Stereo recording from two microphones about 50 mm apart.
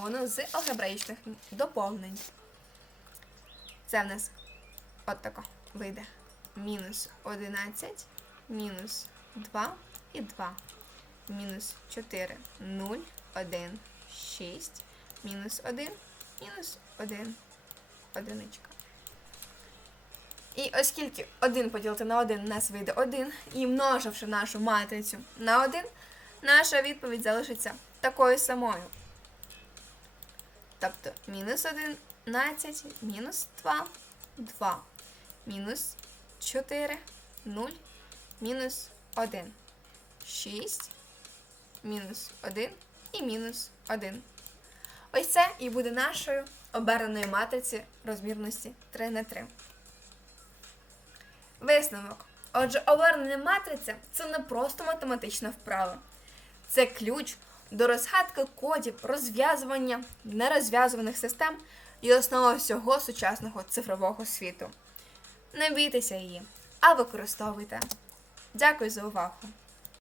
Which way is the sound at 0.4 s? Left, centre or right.
Centre.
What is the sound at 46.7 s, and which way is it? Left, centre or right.
Speech, centre.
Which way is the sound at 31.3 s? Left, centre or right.
Centre.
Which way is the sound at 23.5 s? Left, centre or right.
Centre.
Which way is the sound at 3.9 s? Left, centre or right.
Centre.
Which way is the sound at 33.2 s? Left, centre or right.
Centre.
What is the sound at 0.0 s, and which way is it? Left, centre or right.
Chopping, centre.